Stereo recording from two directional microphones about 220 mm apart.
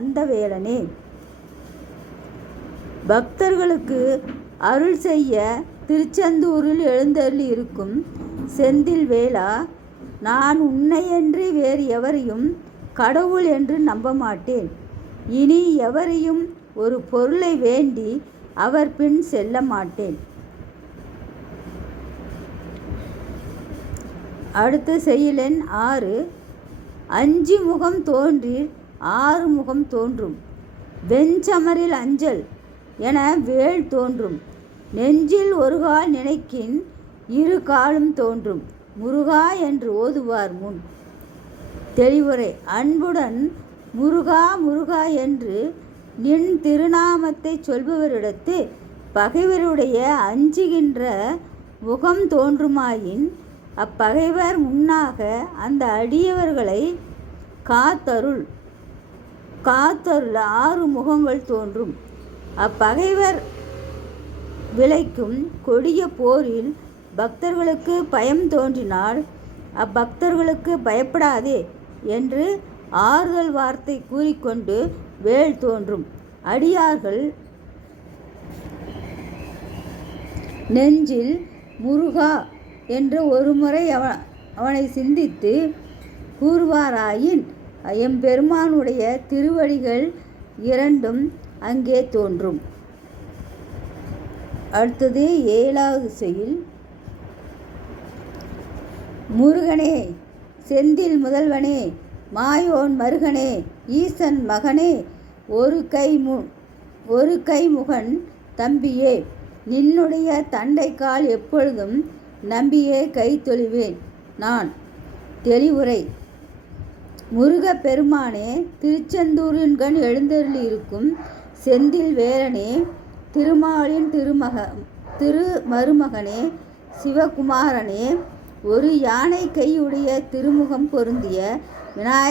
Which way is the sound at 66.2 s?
20° right (ahead or behind).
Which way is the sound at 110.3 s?
15° right (ahead or behind).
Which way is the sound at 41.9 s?
20° right (ahead or behind).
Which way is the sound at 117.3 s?
20° right (ahead or behind).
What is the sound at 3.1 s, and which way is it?
A child's voice, 20° right (ahead or behind).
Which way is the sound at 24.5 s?
20° right (ahead or behind).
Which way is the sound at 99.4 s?
15° right (ahead or behind).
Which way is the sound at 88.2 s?
15° right (ahead or behind).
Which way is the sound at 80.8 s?
15° right (ahead or behind).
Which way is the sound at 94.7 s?
20° right (ahead or behind).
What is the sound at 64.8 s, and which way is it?
A woman's voice, 25° right (ahead or behind).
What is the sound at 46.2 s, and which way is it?
A woman's voice, 20° right (ahead or behind).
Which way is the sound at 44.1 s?
20° right (ahead or behind).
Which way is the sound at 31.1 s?
20° right (ahead or behind).